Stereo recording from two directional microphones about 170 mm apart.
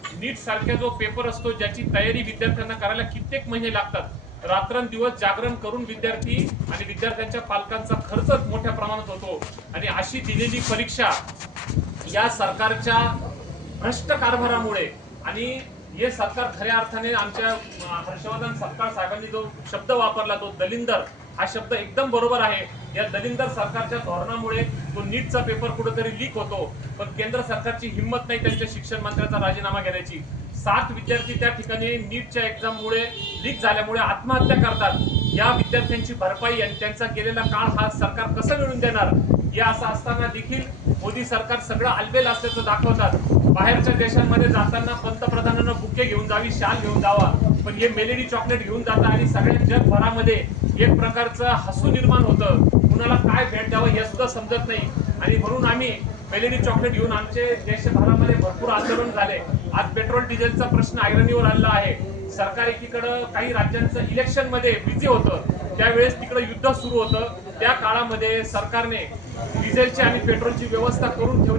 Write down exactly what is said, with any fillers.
नीट सारखा जो पेपर असतो ज्याची तयारी विद्यार्थ्यांना करायला कित्येक महिने लागतात, रात्रंदिवस जागरण करून विद्यार्थी आणि विद्यार्थ्यांच्या पालकांचा खर्च मोठ्या प्रमाणात होतो आणि अशी दिलेली परीक्षा या सरकारच्या भ्रष्ट कारभारामुळे आणि हे सरकार खऱ्या अर्थाने आमच्या हर्षवर्धन सपकाळ साहेबांनी जो शब्द वापरला तो दलिंदर हा शब्द एकदम बरोबर आहे। या दलिंदर सरकारच्या धोरणामुळे तो नीटचा पेपर कुठेतरी लीक होतो, पण केंद्र सरकारची हिंमत नाही त्यांच्या शिक्षण मंत्र्याचा राजीनामा घेण्याची। सात विद्यार्थी त्या ठिकाणी नीटच्या एक्झाममुळे लीक झाल्यामुळे आत्महत्या करतात। या विद्यार्थ्यांची भरपाई आणि त्यांचा गेलेला काळ हा सरकार कसं मिळवून देणार? या असं असताना देखील मोदी सरकार सगळं आलबेल असल्याचं दाखवतात। बाहेरच्या देशांमध्ये जाताना पंतप्रधानांना बुके घेऊन जावी, शाल घेऊन जावा, पण हे मेलेडी चॉकलेट घेऊन जातात आणि सगळ्या जगभरामध्ये एक प्रकारचं हसू निर्माण होतं। कुणाला काय भेट द्यावं हे सुद्धा समजत नाही आणि म्हणून आम्ही मेलेडी चॉकलेट घेऊन आमचे देशभरामध्ये भरपूर आंदोलन झाले। आज पेट्रोल डिझेलचा प्रश्न ऐरणीवर आलेला आहे। सरकार एकीकडे काही राज्यांचं इलेक्शन मध्ये बिझी होतं, त्यावेळेस तिकडे युद्ध सुरू होतं, त्या काळामध्ये सरकारने डिझेलची आणि पेट्रोलची व्यवस्था करून ठेवली।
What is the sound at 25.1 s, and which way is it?
Speech, 15° right (ahead or behind).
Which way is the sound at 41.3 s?
20° right (ahead or behind).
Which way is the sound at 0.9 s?
10° right (ahead or behind).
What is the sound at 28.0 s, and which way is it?
Speech, 10° right (ahead or behind).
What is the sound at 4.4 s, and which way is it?
A man's voice, 5° right (ahead or behind).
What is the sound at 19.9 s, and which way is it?
A man's voice, 15° right (ahead or behind).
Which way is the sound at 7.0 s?
10° right (ahead or behind).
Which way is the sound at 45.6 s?
15° right (ahead or behind).